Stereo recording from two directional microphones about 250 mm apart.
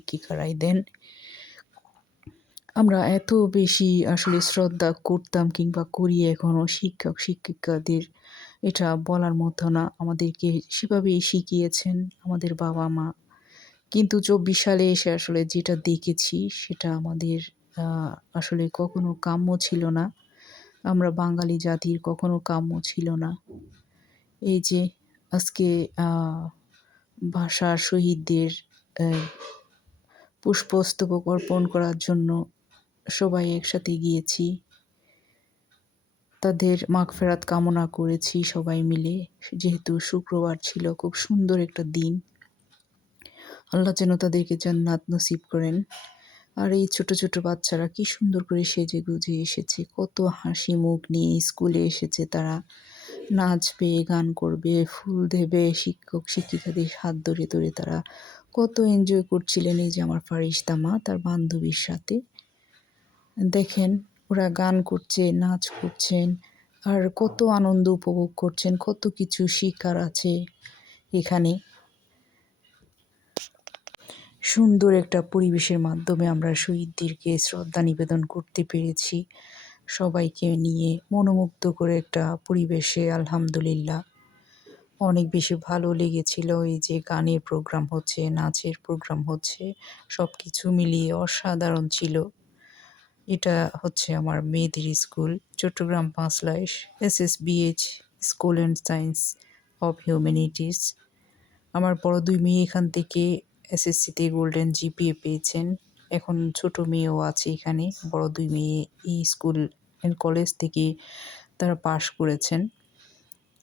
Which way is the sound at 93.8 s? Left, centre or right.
Left.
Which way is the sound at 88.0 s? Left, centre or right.
Left.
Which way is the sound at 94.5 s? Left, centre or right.
Left.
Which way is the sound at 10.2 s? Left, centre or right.
Centre.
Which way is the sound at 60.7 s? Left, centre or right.
Centre.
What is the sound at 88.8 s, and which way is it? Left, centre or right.
Speech, centre.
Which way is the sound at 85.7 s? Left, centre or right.
Centre.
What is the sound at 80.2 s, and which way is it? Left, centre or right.
Speech, left.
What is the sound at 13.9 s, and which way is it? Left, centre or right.
Speech, centre.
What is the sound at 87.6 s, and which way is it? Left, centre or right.
Speech, centre.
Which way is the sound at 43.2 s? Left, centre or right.
Centre.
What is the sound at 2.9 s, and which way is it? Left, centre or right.
Speech, centre.